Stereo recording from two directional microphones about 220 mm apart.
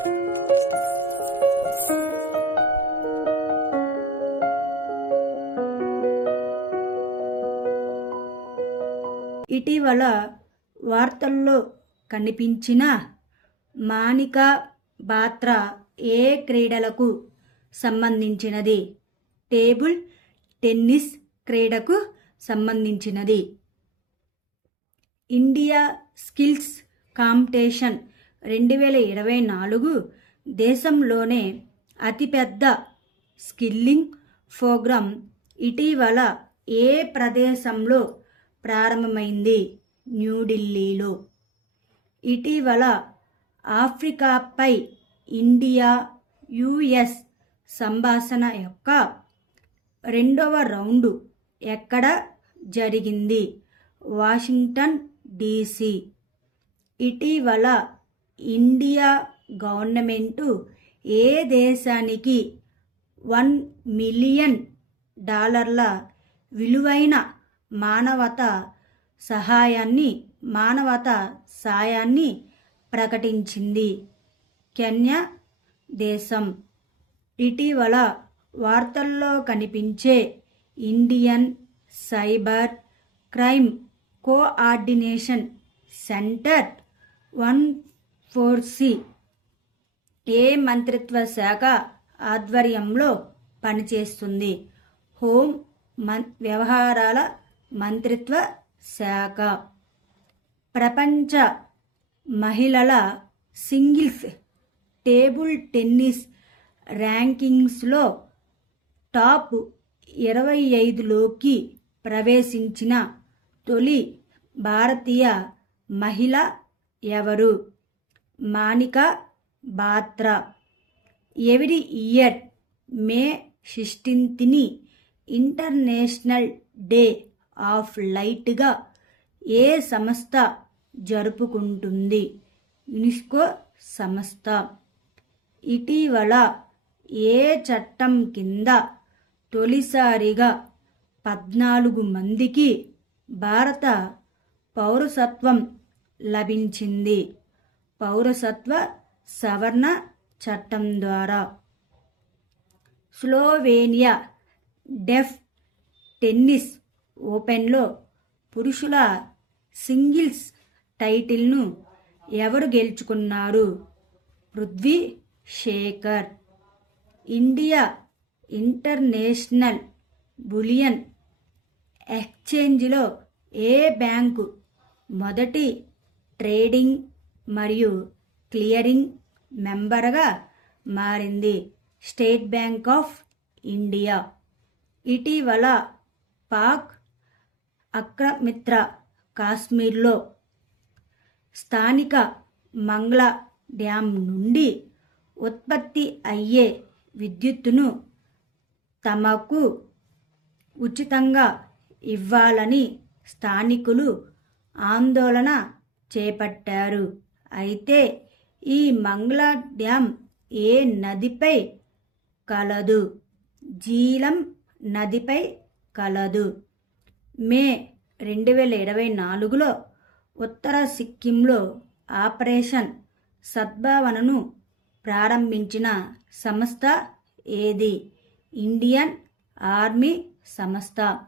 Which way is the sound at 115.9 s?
45° right (ahead or behind).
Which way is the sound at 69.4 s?
45° right (ahead or behind).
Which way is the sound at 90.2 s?
45° right (ahead or behind).